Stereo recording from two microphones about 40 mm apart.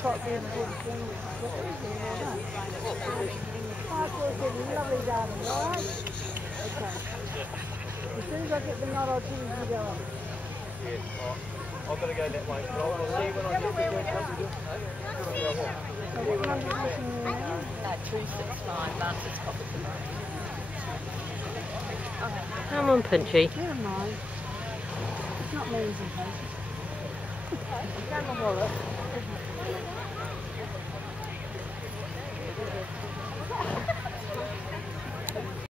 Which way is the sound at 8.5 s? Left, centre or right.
Right.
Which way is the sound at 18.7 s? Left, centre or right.
Right.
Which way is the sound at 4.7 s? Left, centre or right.
Right.